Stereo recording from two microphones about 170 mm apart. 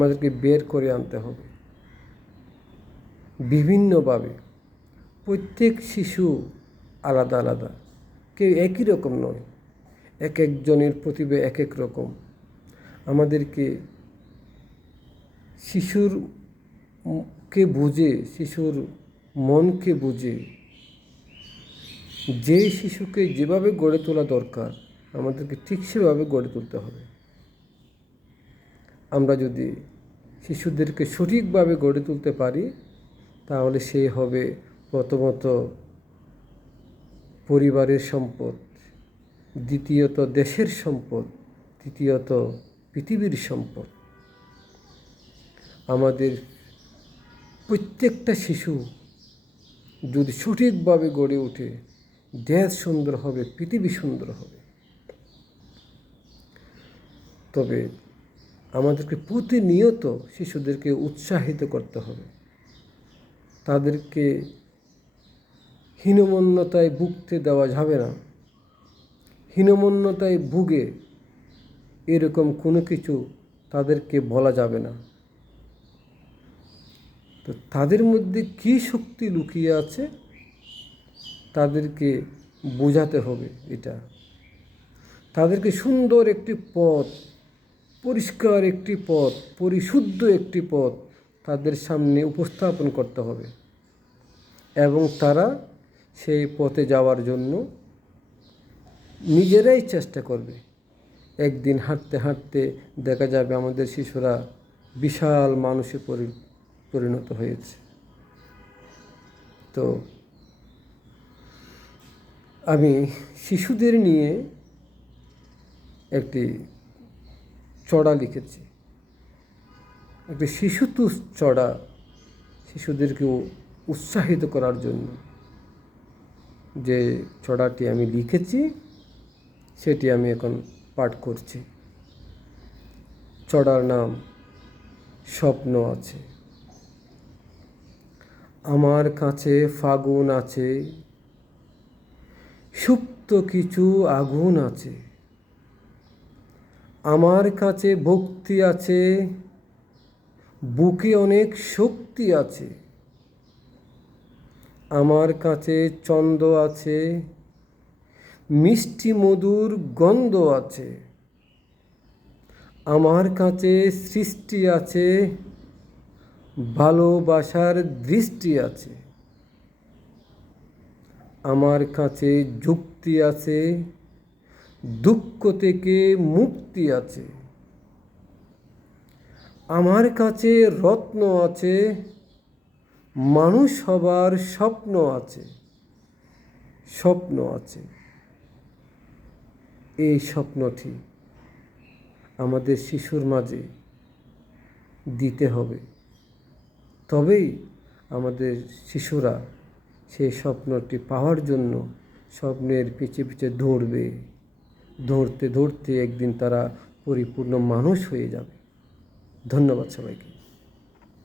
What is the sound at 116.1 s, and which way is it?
Speech, 15° right (ahead or behind).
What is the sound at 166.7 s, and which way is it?
A man's voice, 15° right (ahead or behind).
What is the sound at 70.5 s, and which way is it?
Speech, 15° right (ahead or behind).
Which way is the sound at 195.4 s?
15° right (ahead or behind).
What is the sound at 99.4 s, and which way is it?
Speech, 15° right (ahead or behind).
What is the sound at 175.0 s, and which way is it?
A man's voice, 15° right (ahead or behind).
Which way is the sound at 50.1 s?
15° right (ahead or behind).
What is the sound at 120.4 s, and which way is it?
Speech, 15° right (ahead or behind).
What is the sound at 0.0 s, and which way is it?
A man's voice, 15° right (ahead or behind).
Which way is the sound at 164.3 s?
15° right (ahead or behind).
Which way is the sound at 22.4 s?
15° right (ahead or behind).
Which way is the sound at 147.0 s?
15° right (ahead or behind).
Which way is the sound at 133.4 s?
15° right (ahead or behind).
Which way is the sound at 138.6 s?
15° right (ahead or behind).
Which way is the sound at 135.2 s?
15° right (ahead or behind).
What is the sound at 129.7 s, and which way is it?
Speech, 15° right (ahead or behind).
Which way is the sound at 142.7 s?
15° right (ahead or behind).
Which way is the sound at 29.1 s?
15° right (ahead or behind).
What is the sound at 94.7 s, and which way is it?
A man's voice, 15° right (ahead or behind).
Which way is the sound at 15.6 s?
15° right (ahead or behind).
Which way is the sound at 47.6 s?
15° right (ahead or behind).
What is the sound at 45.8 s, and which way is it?
Speech, 20° right (ahead or behind).